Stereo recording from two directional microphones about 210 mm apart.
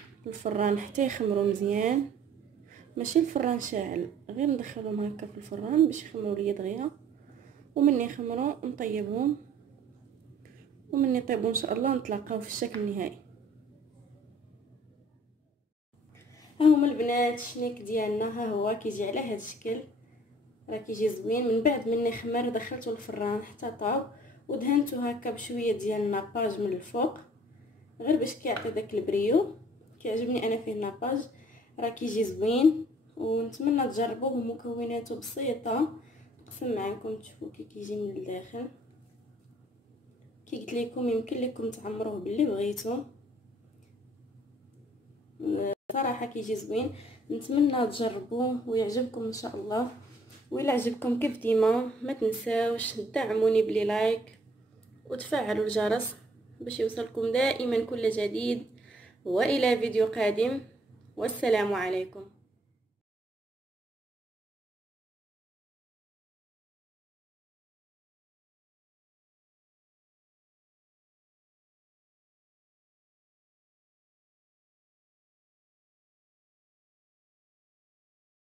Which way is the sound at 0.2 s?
35° right (ahead or behind).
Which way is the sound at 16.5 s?
25° left (ahead or behind).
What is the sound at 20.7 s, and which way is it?
A woman's voice, 40° left (ahead or behind).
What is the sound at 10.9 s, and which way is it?
A woman's voice, 40° right (ahead or behind).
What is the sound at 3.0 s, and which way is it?
A woman's voice, 40° right (ahead or behind).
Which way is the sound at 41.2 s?
35° left (ahead or behind).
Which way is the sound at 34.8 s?
35° left (ahead or behind).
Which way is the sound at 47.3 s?
25° left (ahead or behind).